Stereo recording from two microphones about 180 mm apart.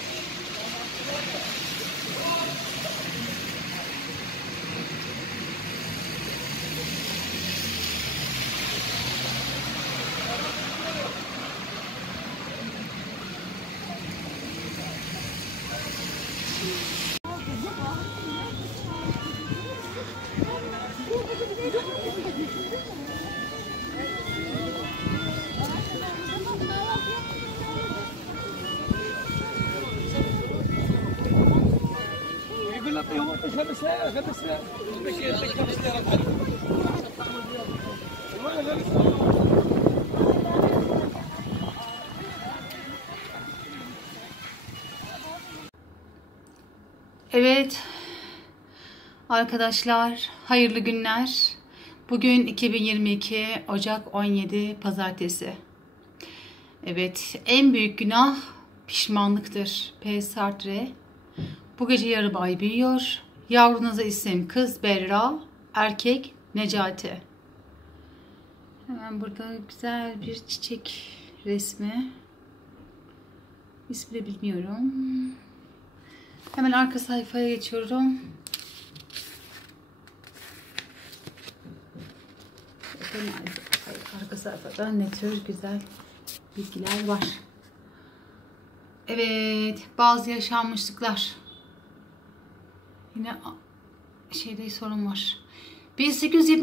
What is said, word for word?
Evet arkadaşlar, hayırlı günler. Bugün iki bin yirmi iki Ocak on yedi Pazartesi. Evet, en büyük günah pişmanlıktır. P. Sartre. Bu gece yarı ay büyüyor. Yavrunuza isim kız Berra, erkek Necati. Hemen burada güzel bir çiçek resmi. İsmini bilmiyorum. Hemen arka sayfaya geçiyorum. Arka sayfada ne tür güzel bilgiler var. Evet, bazı yaşanmışlıklar. Yine şeyde sorun var. bin sekiz yüz yetmiş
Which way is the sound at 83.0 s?
Centre (ahead or behind).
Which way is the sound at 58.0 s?
Centre (ahead or behind).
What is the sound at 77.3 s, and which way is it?
Speech, centre (ahead or behind).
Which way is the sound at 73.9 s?
Centre (ahead or behind).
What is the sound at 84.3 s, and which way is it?
Speech, 10° right (ahead or behind).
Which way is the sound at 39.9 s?
25° left (ahead or behind).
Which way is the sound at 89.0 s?
Centre (ahead or behind).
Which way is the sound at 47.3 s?
5° left (ahead or behind).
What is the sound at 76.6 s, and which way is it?
Speech, centre (ahead or behind).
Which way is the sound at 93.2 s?
Centre (ahead or behind).